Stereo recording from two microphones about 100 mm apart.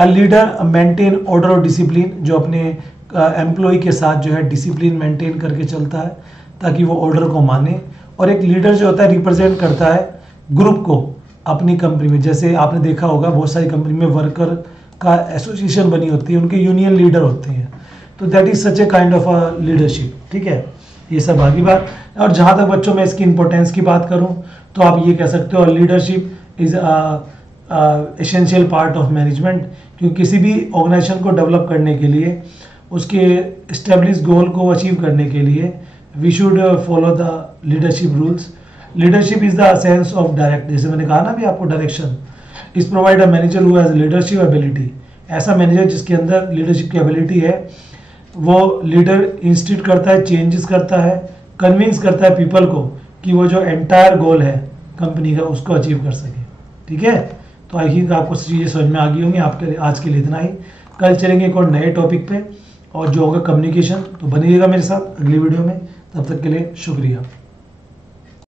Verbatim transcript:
Leader maintain order और discipline, जो अपने एम्प्लॉय के साथ जो है डिसिप्लिन मेंटेन करके चलता है ताकि वो ऑर्डर को माने। और एक लीडर जो होता है रिप्रेजेंट करता है ग्रुप को अपनी कंपनी में। जैसे आपने देखा होगा बहुत सारी कंपनी में वर्कर का एसोसिएशन बनी होती है, उनके यूनियन लीडर होते हैं, तो that is such a kind of a leadership. ठीक है, ये सब आगे बात। और जहाँ तक बच्चों में इसकी इंपॉर्टेंस की बात करूँ तो आप ये कह सकते हो leadership is essential part of management, क्योंकि किसी भी ऑर्गेनाइजेशन को डेवलप करने के लिए, उसके एस्टेब्लिश गोल को अचीव करने के लिए we should follow the leadership rules. Leadership is the sense of direct, जैसे मैंने कहा ना भी आपको, direction is provide a manager who has leadership ability. ऐसा मैनेजर जिसके अंदर लीडरशिप की एबिलिटी है, वो लीडर इंस्टीट्यूट करता है, चेंजेस करता है, कन्विंस करता है पीपल को कि वो जो एंटायर गोल है कंपनी का उसको अचीव कर सके। ठीक है, तो आई थिंक आपको चीज़ें समझ में आ गई होंगी। आपके आज के लिए इतना ही। कल चलेंगे एक और नए टॉपिक पे और जो होगा कम्युनिकेशन। तो बनिएगा मेरे साथ अगली वीडियो में, तब तक के लिए शुक्रिया।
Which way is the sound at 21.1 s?
10° right (ahead or behind).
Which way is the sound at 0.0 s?
Centre (ahead or behind).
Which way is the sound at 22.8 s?
10° right (ahead or behind).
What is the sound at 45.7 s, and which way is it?
Speech, 10° right (ahead or behind).